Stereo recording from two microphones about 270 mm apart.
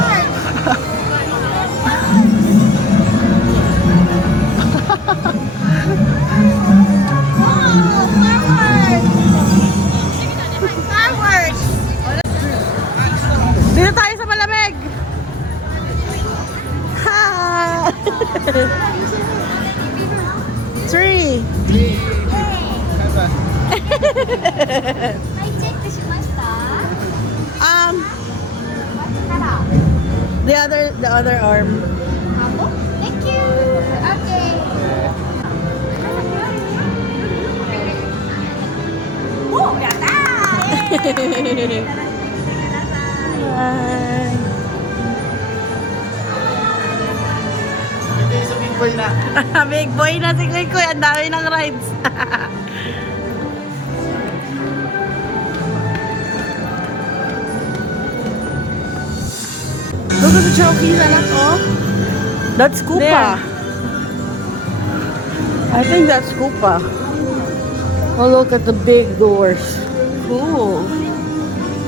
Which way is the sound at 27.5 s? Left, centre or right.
Centre.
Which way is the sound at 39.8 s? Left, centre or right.
Centre.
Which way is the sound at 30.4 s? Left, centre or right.
Centre.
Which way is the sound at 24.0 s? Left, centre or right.
Centre.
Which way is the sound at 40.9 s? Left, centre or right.
Centre.